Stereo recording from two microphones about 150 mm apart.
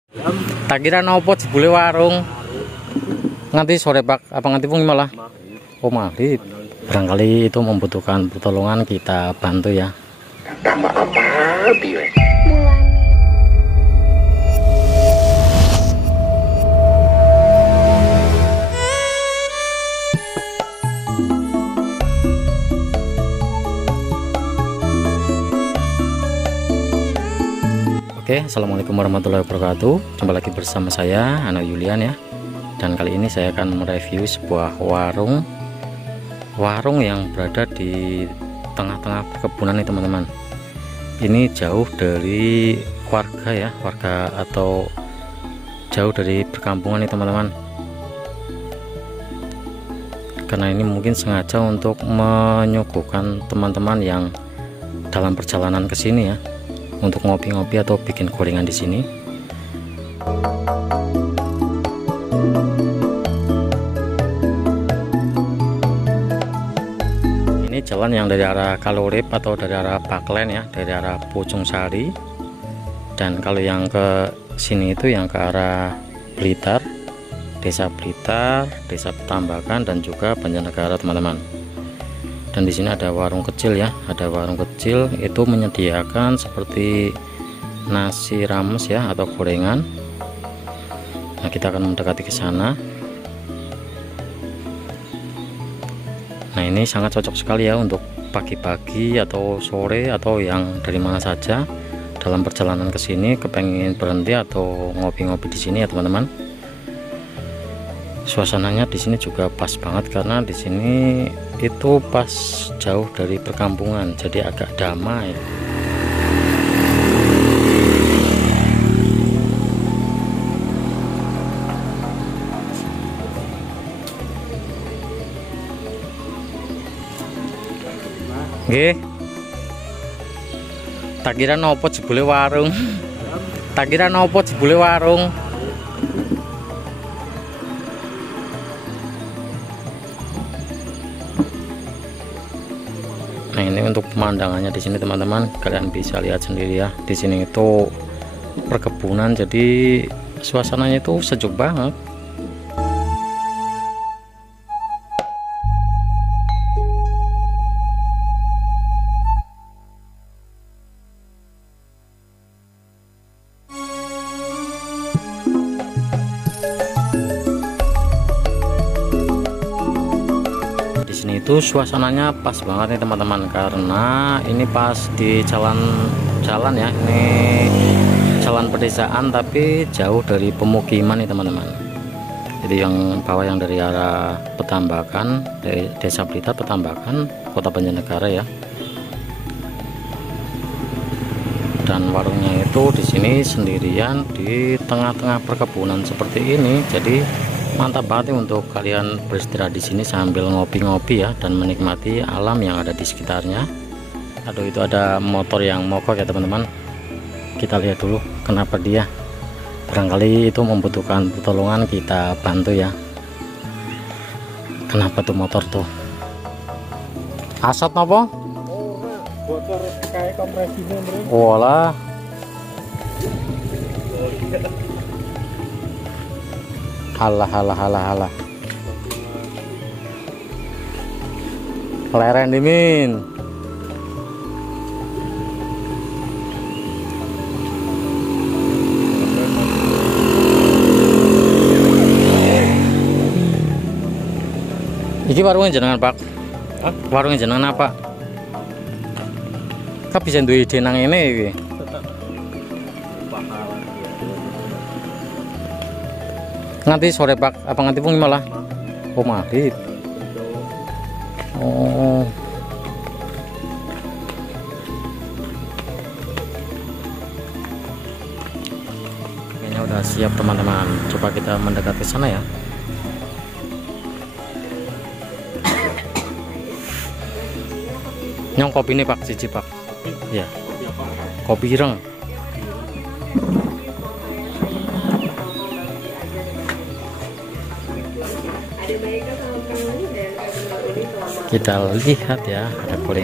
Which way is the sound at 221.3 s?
25° left (ahead or behind).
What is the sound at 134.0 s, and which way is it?
Speech, 15° left (ahead or behind).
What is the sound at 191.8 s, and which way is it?
Speech, 5° right (ahead or behind).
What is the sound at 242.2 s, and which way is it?
Vehicle, 40° right (ahead or behind).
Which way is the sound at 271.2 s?
15° right (ahead or behind).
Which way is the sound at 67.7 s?
10° left (ahead or behind).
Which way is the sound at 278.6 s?
25° left (ahead or behind).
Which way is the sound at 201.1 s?
15° right (ahead or behind).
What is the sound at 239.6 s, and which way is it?
Vehicle, centre (ahead or behind).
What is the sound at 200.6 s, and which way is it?
Speech, 25° right (ahead or behind).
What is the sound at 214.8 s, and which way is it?
Speech, 20° left (ahead or behind).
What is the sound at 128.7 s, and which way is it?
Speech, 10° left (ahead or behind).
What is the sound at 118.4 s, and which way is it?
Vehicle, 50° right (ahead or behind).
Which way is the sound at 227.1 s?
25° left (ahead or behind).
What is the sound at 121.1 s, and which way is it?
Vehicle, centre (ahead or behind).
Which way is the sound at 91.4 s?
Centre (ahead or behind).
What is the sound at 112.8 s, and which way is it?
Music, 5° left (ahead or behind).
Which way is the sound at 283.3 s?
Centre (ahead or behind).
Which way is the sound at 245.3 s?
20° right (ahead or behind).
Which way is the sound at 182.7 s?
5° right (ahead or behind).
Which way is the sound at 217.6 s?
25° left (ahead or behind).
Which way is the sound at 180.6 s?
10° right (ahead or behind).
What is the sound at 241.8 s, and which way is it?
Vehicle, 25° right (ahead or behind).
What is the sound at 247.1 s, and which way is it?
Speech, 10° left (ahead or behind).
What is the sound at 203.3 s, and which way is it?
Speech, 20° right (ahead or behind).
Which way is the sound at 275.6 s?
30° left (ahead or behind).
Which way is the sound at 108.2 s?
5° left (ahead or behind).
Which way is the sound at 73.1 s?
10° left (ahead or behind).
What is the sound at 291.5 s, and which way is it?
Speech, 15° left (ahead or behind).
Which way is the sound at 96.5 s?
10° left (ahead or behind).